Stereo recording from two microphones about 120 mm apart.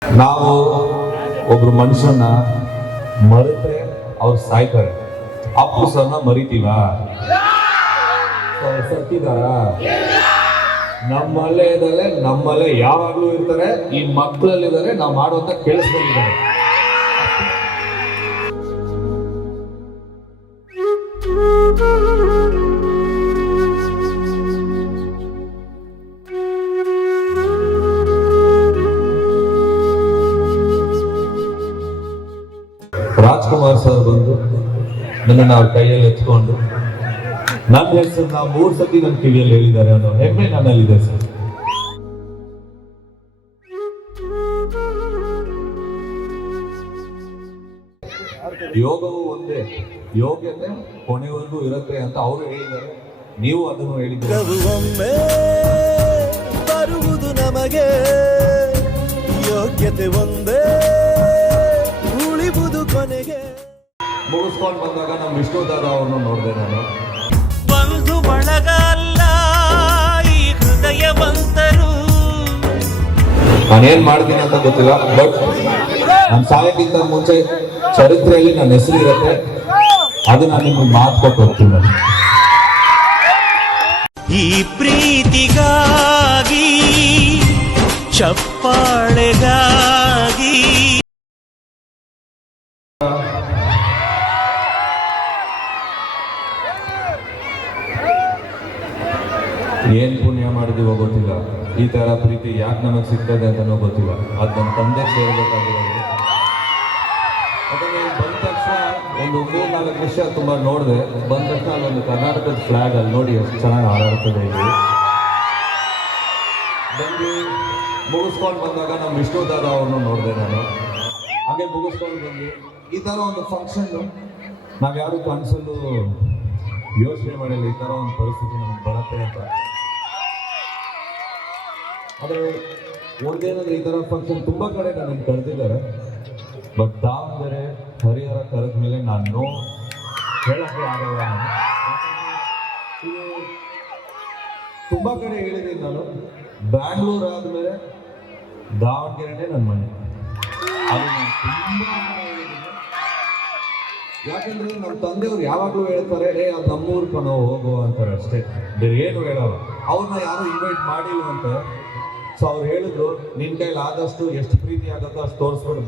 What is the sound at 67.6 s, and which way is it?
Music, centre (ahead or behind).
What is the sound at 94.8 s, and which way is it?
Music, 35° left (ahead or behind).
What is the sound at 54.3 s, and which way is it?
Music, centre (ahead or behind).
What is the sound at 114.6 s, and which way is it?
Music, 30° left (ahead or behind).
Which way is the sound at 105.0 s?
40° left (ahead or behind).